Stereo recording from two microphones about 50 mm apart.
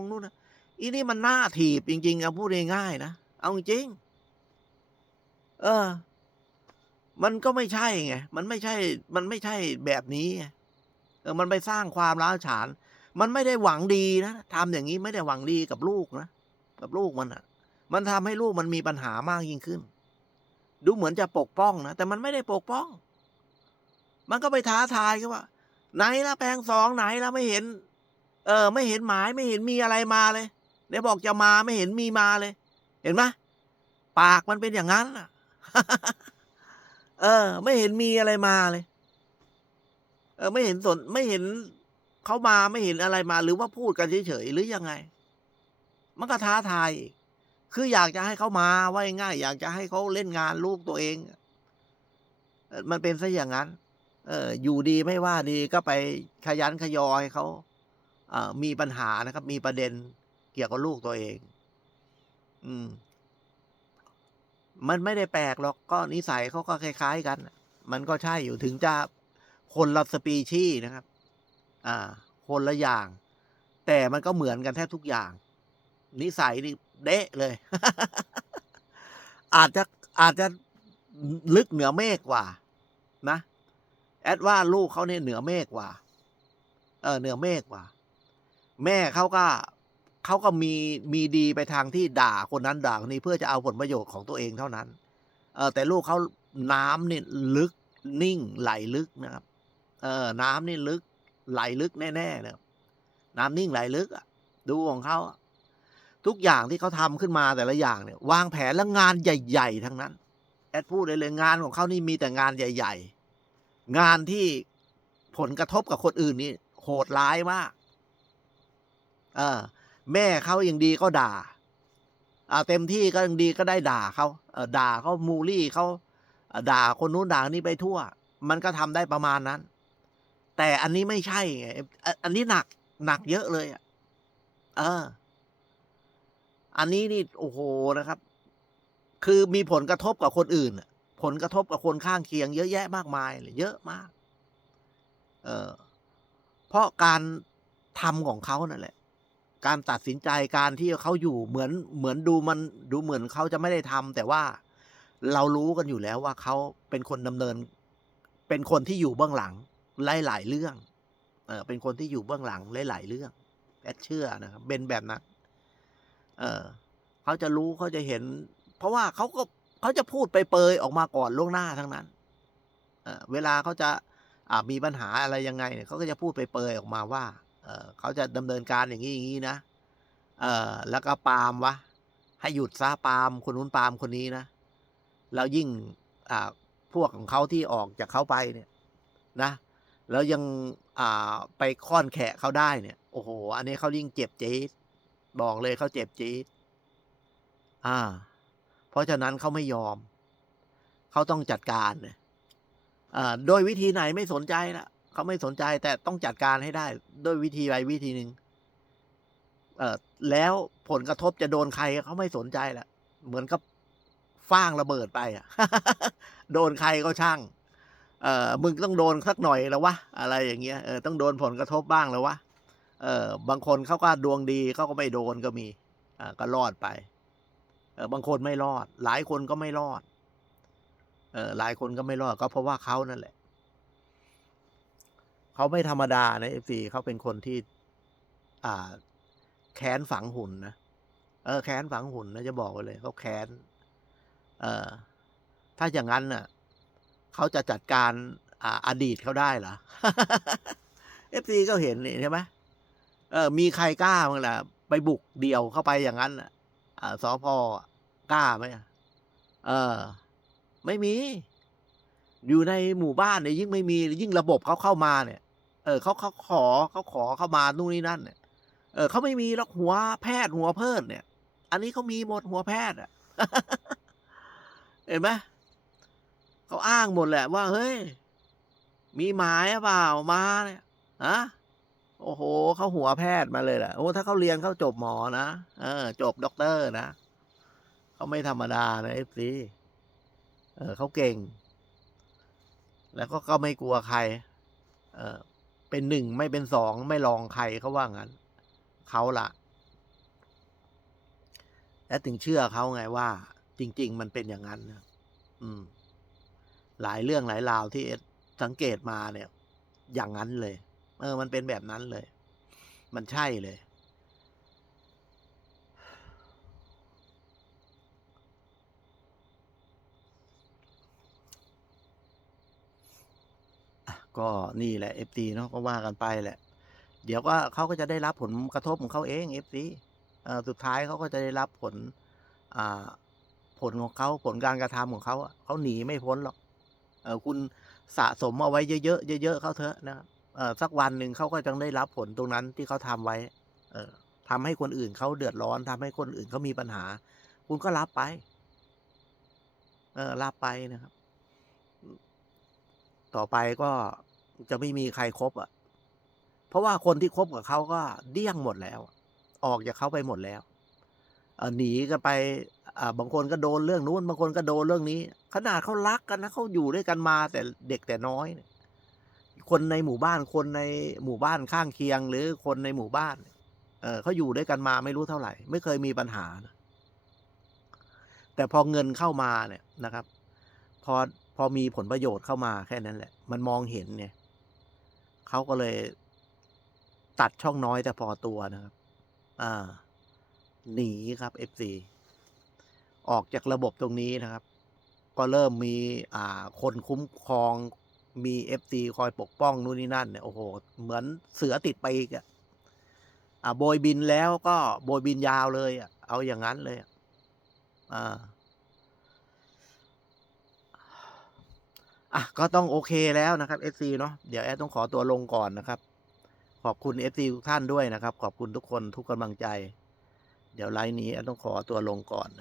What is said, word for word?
นู่นนะอีนี่มันหน้าถีบจริงๆเอาพูดง่ายๆนะเอาจริงเออมันก็ไม่ใช่ไงมันไม่ใช่มันไม่ใช่แบบนี้เออมันไปสร้างความร้าวฉานมันไม่ได้หวังดีนะทำอย่างนี้ไม่ได้หวังดีกับลูกนะกับลูกมันอ่ะมันทำให้ลูกมันมีปัญหามากยิ่งขึ้นดูเหมือนจะปกป้องนะแต่มันไม่ได้ปกป้องมันก็ไปท้าทายกันว่าไหนละแปลงสองไหนละไม่เห็นเออไม่เห็นหมายไม่เห็นมีอะไรมาเลยเดี๋ยวบอกจะมาไม่เห็นมีมาเลยเห็นไหมปากมันเป็นอย่างนั้นอ่ะ เออไม่เห็นมีอะไรมาเลยเออไม่เห็นสนไม่เห็นเขามาไม่เห็นอะไรมาหรือว่าพูดกันเฉยๆหรือยังไงมันก็ท้าทายอีกคืออยากจะให้เขามาว่าง่ายอยากจะให้เขาเล่นงานลูกตัวเองมันเป็นซะอย่างนั้นเอออยู่ดีไม่ว่าดีก็ไปขยันขยอให้เขาเอ่อมีปัญหานะครับมีประเด็นเกี่ยวกับลูกตัวเองอืมมันไม่ได้แปลกหรอกก็นิสัยเขาก็คล้ายๆกันมันก็ใช่อยู่ถึงจะคนละสปีชีส์นะครับอ่าคนละอย่างแต่มันก็เหมือนกันแทบทุกอย่างนิสัยนี่เด๊ะเลย อาจจะอาจจะลึกเหนือเมฆกว่านะแอดว่าลูกเขาเนี่ยเหนือเมฆกว่าเออเหนือเมฆกว่าแม่เขาก็เขาก็มีมีดีไปทางที่ด่าคนนั้นด่าคนนี้เพื่อจะเอาผลประโยชน์ของตัวเองเท่านั้นเออแต่ลูกเขาน้ำนี่ลึกนิ่งไหลลึกนะครับเออน้ำนี่ลึกไหลลึกแน่ๆนะครับน้ำนิ่งไหลลึกอ่ะดูของเขาทุกอย่างที่เขาทำขึ้นมาแต่ละอย่างเนี่ยวางแผนและงานใหญ่ๆทั้งนั้นแอดพูดเลยเลยงานของเขานี่มีแต่งานใหญ่ๆงานที่ผลกระทบกับคนอื่นนี่โหดร้ายมากเออแม่เขาอย่างดีก็ด่าอ่าเต็มที่ก็ยังดีก็ได้ด่าเขาเออด่าเขามูลี่เขาด่าคนนู้นด่านี่ไปทั่วมันก็ทำได้ประมาณนั้นแต่อันนี้ไม่ใช่ไงอันนี้หนักหนักเยอะเลยอ่ะเอออันนี้นี่โอ้โหนะครับคือมีผลกระทบกับคนอื่นผลกระทบกับคนข้างเคียงเยอะแยะมากมายเลยเยอะมากเออเพราะการทำของเขานั่นแหละการตัดสินใจการที่เขาอยู่เหมือนเหมือนดูมันดูเหมือนเขาจะไม่ได้ทำแต่ว่าเรารู้กันอยู่แล้วว่าเขาเป็นคนดำเนินเป็นคนที่อยู่เบื้องหลังหลายๆเรื่องเออเป็นคนที่อยู่เบื้องหลังหลายๆเรื่องแอดเชื่อนะครับเป็นแบบนั้นเออเขาจะรู้เขาจะเห็นเพราะว่าเขาก็เขาจะพูดไปเปยออกมาก่อนล่วงหน้าทั้งนั้นเออเวลาเขาจะอ่ามีปัญหาอะไรยังไงเนี่ยเขาก็จะพูดไปเปยออกมาว่าเออเขาจะดำเนินการอย่างนี้อย่างนี้นะเออแล้วก็ปามวะให้หยุดซะปามคนนู้นปามคนนี้นะแล้วยิ่งอ่าพวกของเขาที่ออกจากเขาไปเนี่ยนะแล้วยังอ่าไปค่อนแขะเขาได้เนี่ยโอ้โหอันนี้เขายิ่งเจ็บจี๊ดบอกเลยเขาเจ็บจี๊ดอ่าเพราะฉะนั้นเขาไม่ยอมเขาต้องจัดการเนี่ยอ่าโดยวิธีไหนไม่สนใจละเขาไม่สนใจแต่ต้องจัดการให้ได้โดยวิธีใดวิธีหนึ่งเออแล้วผลกระทบจะโดนใครเขาไม่สนใจละเหมือนกับ ฟ้างระเบิดไปอ่ะ โดนใครก็ช่างเออมึงต้องโดนสักหน่อยแล้ววะอะไรอย่างเงี้ยเออต้องโดนผลกระทบบ้างแล้ววะเออบางคนเขาก็ดวงดีเขาก็ไม่โดนก็มีอ่าก็รอดไปเออบางคนไม่รอดหลายคนก็ไม่รอดเออหลายคนก็ไม่รอดก็เพราะว่าเขานั่นแหละเขาไม่ธรรมดานะเอฟซีเขาเป็นคนที่อ่าแค้นฝังหุ่นนะเออแค้นฝังหุ่นนะจะบอกไว้เลยเขาแค้นเออถ้าอย่างนั้นน่ะเขาจะจัดการอ่าอดีตเขาได้เหรอ เอฟซีก็เห็นนี่ใช่ไหมเออมีใครกล้ามั้งล่ะไปบุกเดี่ยวเข้าไปอย่างนั้นอ่ะอ่าสภ.กล้าไหมเออไม่มีอยู่ในหมู่บ้านเนี่ยยิ่งไม่มียิ่งระบบเขาเข้ามาเนี่ยเออเขาเขาขอเขาขอเข้ามานู่นนี่นั่นเนี่ยเออเขาไม่มีหรอกหัวแพทย์หัวเพิดเนี่ยอันนี้เขามีหมดหัวแพทย์อ่ะ เห็นไหมเขาอ้างหมดแหละว่าเฮ้ยมีหมายเปล่ามาเนี่ยฮะโอ้โหเขาหัวแพทย์มาเลยแหละโอ้ถ้าเขาเรียนเขาจบหมอนะเออจบด็อกเตอร์นะเขาไม่ธรรมดานะเอฟซีเออเขาเก่งแล้วก็ก็ไม่กลัวใครเออเป็นหนึ่งไม่เป็นสองไม่ลองใครเขาว่างั้นเขาละและถึงเชื่อเขาไงว่าจริงๆมันเป็นอย่างนั้นนะอืมหลายเรื่องหลายราวที่เอสสังเกตมาเนี่ยอย่างนั้นเลยเออมันเป็นแบบนั้นเลยมันใช่เลยก็นี่แหละ เอฟ ซี เนาะก็ว่ากันไปแหละเดี๋ยวก็เขาก็จะได้รับผลกระทบของเขาเอง เอฟ ซี เอ่อสุดท้ายเขาก็จะได้รับผลอ่าผลของเขาผลการกระทำของเขาเขาหนีไม่พ้นหรอกเออคุณสะสมเอาไว้เยอะๆเยอะๆเขาเถอะนะเออสักวันหนึ่งเขาก็จะได้รับผลตรงนั้นที่เขาทำไว้เออทำให้คนอื่นเขาเดือดร้อนทำให้คนอื่นเขามีปัญหาคุณก็รับไปเออรับไปนะครับต่อไปก็จะไม่มีใครคบอ่ะเพราะว่าคนที่คบกับเขาก็เดี้ยงหมดแล้วออกจากเขาไปหมดแล้วเออหนีกันไปอ่าบางคนก็โดนเรื่องนู้นบางคนก็โดนเรื่องนี้ขนาดเขารักกันนะเขาอยู่ด้วยกันมาแต่เด็กแต่น้อยคนในหมู่บ้านคนในหมู่บ้านข้างเคียงหรือคนในหมู่บ้านเออเขาอยู่ด้วยกันมาไม่รู้เท่าไหร่ไม่เคยมีปัญหานะแต่พอเงินเข้ามาเนี่ยนะครับพอพอมีผลประโยชน์เข้ามาแค่นั้นแหละมันมองเห็นเนี่ยเขาก็เลยตัดช่องน้อยแต่พอตัวนะครับอ่าหนีครับ เอฟ ซี ออกจากระบบตรงนี้นะครับก็เริ่มมีอ่าคนคุ้มครองมี เอฟ ซี คอยปกป้องนู่นนี่นั่นเนี่ยโอ้โหเหมือนเสือติดปีกอ่ะอ่าโบยบินแล้วก็โบยบินยาวเลยอ่ะเอาอย่างนั้นเลยอ่าอ่ะก็ต้องโอเคแล้วนะครับ เอฟ ซี เนาะเดี๋ยวแอดต้องขอตัวลงก่อนนะครับขอบคุณ เอฟ ซี ทุกท่านด้วยนะครับขอบคุณทุกคนทุกกำลังใจเดี๋ยวไลน์นี้แอดต้องขอตัวลงก่อน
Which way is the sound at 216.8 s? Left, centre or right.
Centre.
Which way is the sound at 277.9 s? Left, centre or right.
Left.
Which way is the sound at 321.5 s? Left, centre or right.
Left.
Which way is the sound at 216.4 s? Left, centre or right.
Left.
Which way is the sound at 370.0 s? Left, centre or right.
Left.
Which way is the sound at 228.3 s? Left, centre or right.
Left.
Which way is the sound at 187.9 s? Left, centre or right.
Left.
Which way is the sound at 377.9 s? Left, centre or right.
Left.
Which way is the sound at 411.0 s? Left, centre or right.
Centre.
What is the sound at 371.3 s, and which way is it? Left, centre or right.
Speech, left.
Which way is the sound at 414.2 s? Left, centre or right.
Left.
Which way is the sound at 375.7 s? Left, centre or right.
Left.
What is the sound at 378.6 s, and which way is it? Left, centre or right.
Speech, left.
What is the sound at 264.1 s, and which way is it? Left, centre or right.
Speech, centre.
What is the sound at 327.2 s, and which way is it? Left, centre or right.
Speech, left.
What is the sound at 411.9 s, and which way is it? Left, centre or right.
Speech, left.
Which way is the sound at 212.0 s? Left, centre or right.
Left.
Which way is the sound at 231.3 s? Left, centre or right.
Centre.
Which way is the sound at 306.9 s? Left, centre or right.
Centre.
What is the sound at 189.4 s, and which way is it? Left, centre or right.
Speech, left.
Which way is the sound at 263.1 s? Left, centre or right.
Left.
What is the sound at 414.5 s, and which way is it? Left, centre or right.
Speech, left.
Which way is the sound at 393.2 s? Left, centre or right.
Left.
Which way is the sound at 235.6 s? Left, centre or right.
Left.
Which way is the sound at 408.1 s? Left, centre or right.
Left.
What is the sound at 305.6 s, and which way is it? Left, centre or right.
Cricket, centre.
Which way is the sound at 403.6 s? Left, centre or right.
Left.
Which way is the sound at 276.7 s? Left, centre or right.
Centre.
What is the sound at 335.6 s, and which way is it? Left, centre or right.
Speech, left.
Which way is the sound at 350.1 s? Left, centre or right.
Left.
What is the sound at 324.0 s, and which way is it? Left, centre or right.
Speech, left.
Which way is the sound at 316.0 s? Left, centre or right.
Left.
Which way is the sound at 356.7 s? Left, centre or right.
Left.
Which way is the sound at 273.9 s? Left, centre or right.
Centre.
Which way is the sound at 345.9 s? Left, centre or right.
Left.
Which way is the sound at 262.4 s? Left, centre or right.
Left.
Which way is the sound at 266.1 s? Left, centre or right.
Centre.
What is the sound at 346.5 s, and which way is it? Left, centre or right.
Speech, left.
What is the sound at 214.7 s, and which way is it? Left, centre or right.
Speech, centre.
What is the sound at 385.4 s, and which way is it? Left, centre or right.
Speech, left.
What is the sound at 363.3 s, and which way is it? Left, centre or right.
Speech, left.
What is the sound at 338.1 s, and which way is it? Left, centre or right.
Speech, centre.